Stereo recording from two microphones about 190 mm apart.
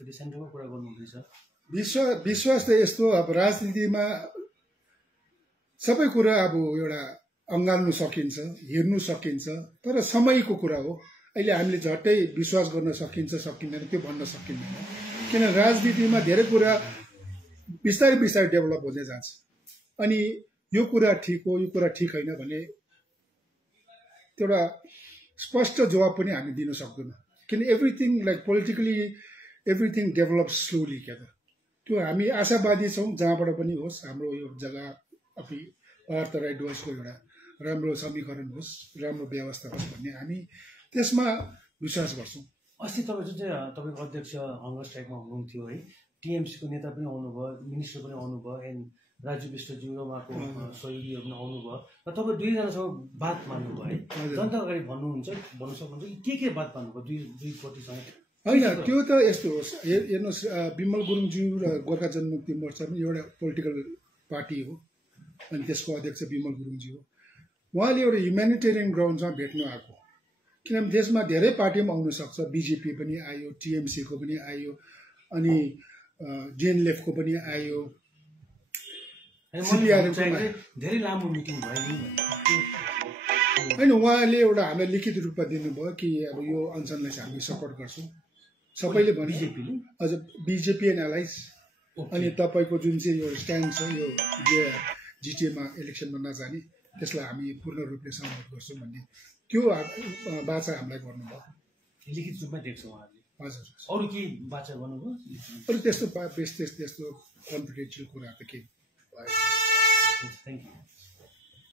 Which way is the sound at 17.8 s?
10° right (ahead or behind).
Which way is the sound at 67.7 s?
10° right (ahead or behind).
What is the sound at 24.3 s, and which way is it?
Speech, 10° right (ahead or behind).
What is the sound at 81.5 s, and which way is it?
Speech, 50° right (ahead or behind).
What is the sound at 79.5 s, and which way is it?
Speech, 10° right (ahead or behind).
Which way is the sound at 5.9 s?
10° right (ahead or behind).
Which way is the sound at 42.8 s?
10° right (ahead or behind).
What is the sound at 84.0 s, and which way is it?
Speech, 5° right (ahead or behind).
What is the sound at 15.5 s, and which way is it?
Speech, 10° right (ahead or behind).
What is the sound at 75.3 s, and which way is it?
Speech, 15° right (ahead or behind).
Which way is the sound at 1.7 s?
Centre (ahead or behind).